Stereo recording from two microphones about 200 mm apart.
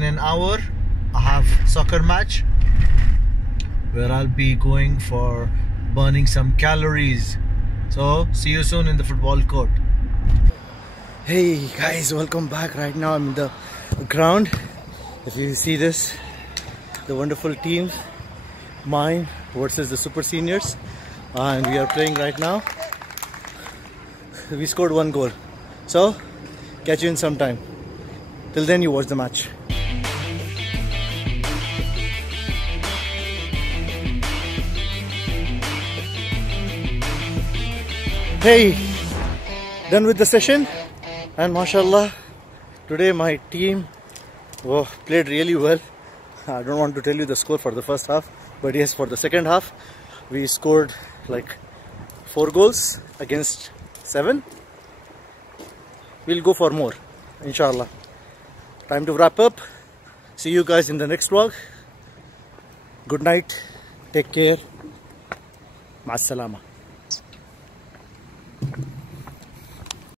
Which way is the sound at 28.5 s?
Centre (ahead or behind).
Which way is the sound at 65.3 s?
5° left (ahead or behind).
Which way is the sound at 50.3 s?
20° left (ahead or behind).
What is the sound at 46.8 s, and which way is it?
Speech, 15° left (ahead or behind).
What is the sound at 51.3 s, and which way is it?
Speech, 5° left (ahead or behind).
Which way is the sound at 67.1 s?
5° left (ahead or behind).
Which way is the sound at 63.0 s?
10° left (ahead or behind).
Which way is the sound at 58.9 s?
10° left (ahead or behind).